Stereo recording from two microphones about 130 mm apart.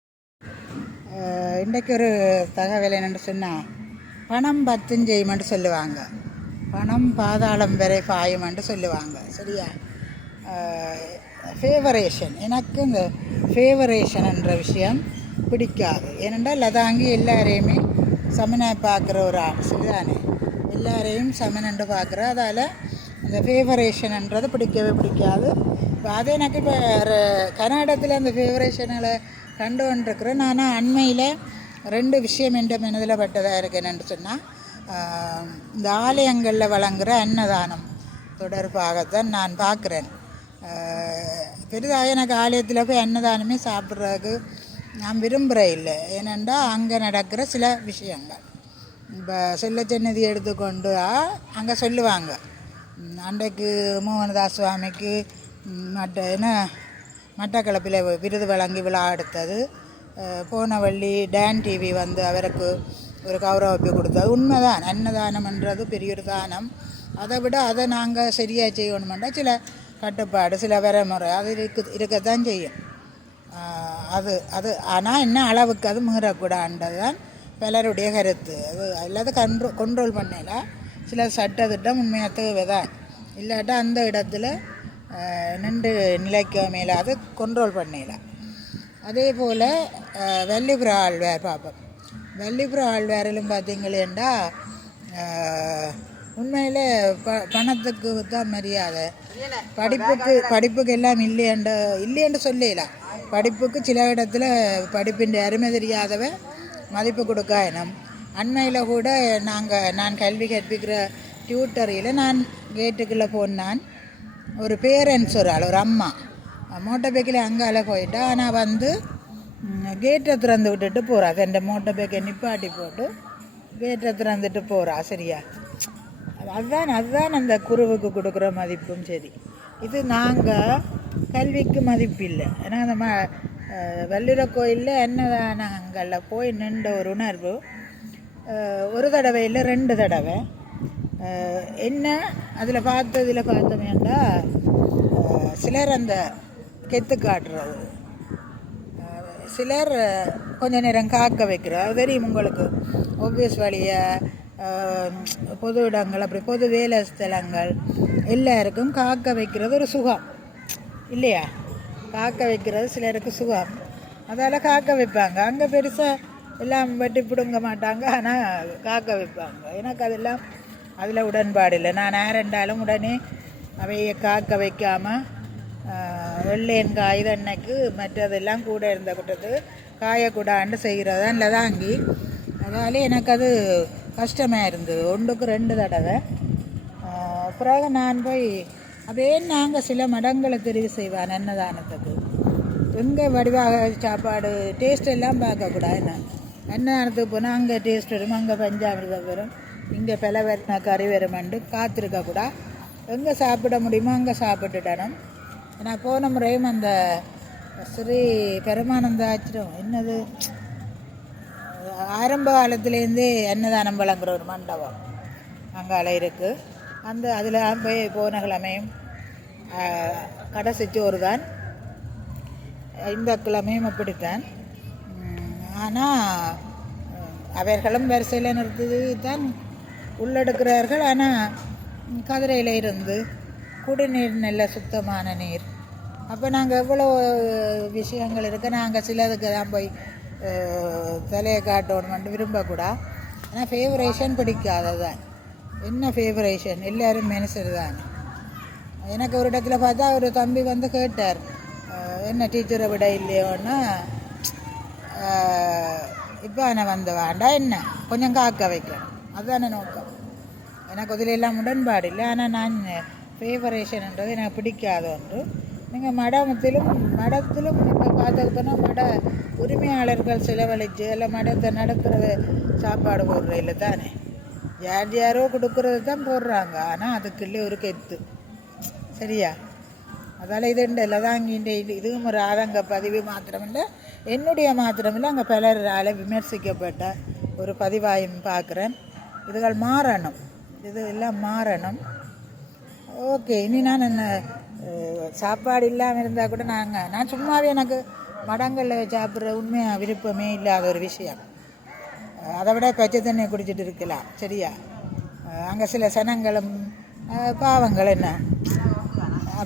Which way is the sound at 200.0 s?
5° right (ahead or behind).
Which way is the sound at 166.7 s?
5° right (ahead or behind).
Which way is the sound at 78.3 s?
45° left (ahead or behind).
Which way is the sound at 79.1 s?
20° right (ahead or behind).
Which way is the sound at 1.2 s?
10° right (ahead or behind).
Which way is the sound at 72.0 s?
15° right (ahead or behind).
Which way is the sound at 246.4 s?
5° right (ahead or behind).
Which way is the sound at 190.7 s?
10° right (ahead or behind).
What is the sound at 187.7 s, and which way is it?
Speech, 10° right (ahead or behind).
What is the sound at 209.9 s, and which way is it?
Speech, 15° right (ahead or behind).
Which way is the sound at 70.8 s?
20° right (ahead or behind).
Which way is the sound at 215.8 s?
10° right (ahead or behind).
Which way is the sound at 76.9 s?
20° right (ahead or behind).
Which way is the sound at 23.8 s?
15° right (ahead or behind).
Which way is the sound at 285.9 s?
15° right (ahead or behind).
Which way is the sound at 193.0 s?
10° right (ahead or behind).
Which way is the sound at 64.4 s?
20° right (ahead or behind).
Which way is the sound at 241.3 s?
15° right (ahead or behind).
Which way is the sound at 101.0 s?
15° right (ahead or behind).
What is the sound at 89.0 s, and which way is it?
Speech, 15° right (ahead or behind).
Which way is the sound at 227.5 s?
5° right (ahead or behind).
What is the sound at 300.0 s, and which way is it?
A woman's voice, 15° right (ahead or behind).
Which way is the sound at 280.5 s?
15° right (ahead or behind).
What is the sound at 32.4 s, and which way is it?
Speech, 10° right (ahead or behind).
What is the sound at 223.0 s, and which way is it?
Speech, 10° right (ahead or behind).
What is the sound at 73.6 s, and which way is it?
Speech, 15° right (ahead or behind).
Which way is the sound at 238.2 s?
10° right (ahead or behind).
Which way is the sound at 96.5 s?
15° right (ahead or behind).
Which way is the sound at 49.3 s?
15° right (ahead or behind).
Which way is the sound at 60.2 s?
10° right (ahead or behind).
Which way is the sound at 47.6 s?
10° right (ahead or behind).